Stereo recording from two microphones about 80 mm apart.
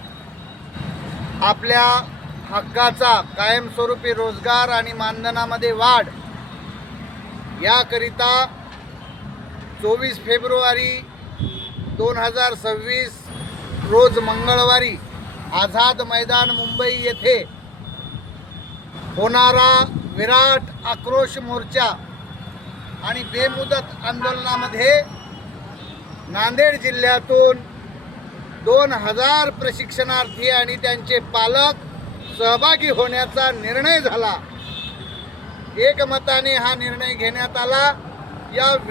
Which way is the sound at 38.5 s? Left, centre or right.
Right.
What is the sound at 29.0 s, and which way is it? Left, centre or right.
Speech, right.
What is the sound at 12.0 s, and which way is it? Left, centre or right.
Speech, right.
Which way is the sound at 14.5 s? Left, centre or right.
Right.